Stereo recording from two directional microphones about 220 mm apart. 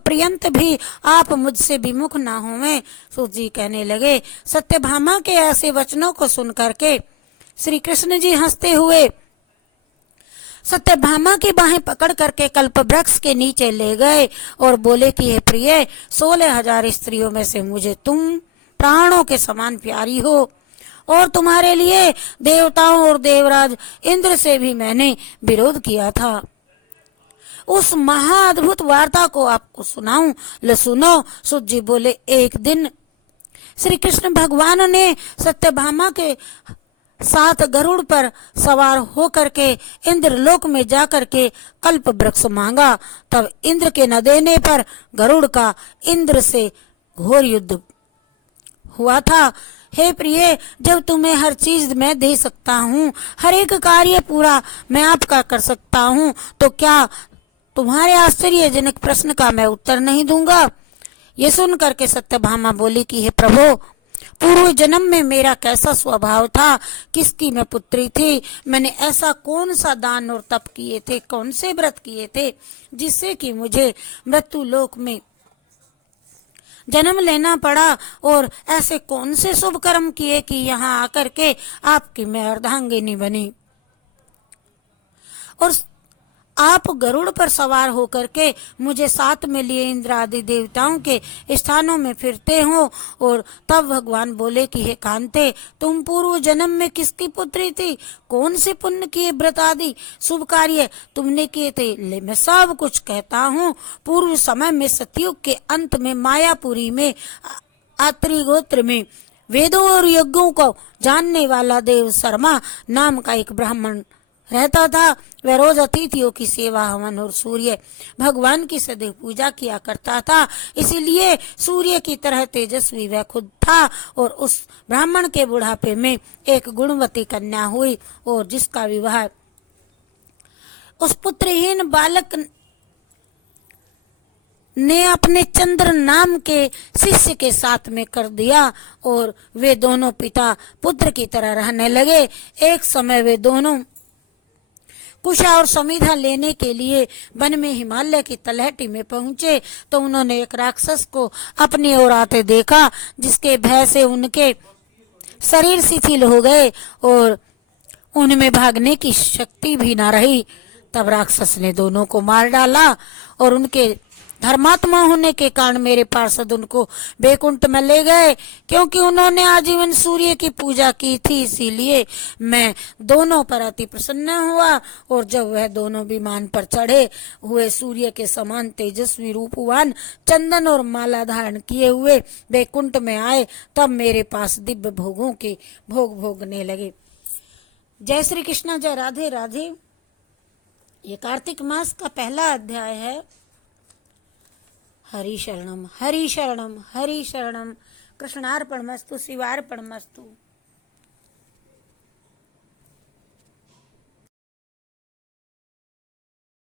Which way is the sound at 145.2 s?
45° left (ahead or behind).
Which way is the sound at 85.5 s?
50° left (ahead or behind).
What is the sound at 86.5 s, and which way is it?
Speech, 50° left (ahead or behind).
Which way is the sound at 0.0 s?
50° left (ahead or behind).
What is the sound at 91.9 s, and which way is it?
Speech, 45° left (ahead or behind).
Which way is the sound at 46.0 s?
50° left (ahead or behind).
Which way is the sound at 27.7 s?
50° left (ahead or behind).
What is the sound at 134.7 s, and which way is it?
Speech, 50° left (ahead or behind).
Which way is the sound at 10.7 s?
50° left (ahead or behind).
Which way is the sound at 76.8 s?
45° left (ahead or behind).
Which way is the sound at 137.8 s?
45° left (ahead or behind).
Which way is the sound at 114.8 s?
50° left (ahead or behind).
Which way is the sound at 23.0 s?
50° left (ahead or behind).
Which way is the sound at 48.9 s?
50° left (ahead or behind).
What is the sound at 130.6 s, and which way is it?
A woman's voice, 50° left (ahead or behind).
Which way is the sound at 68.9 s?
50° left (ahead or behind).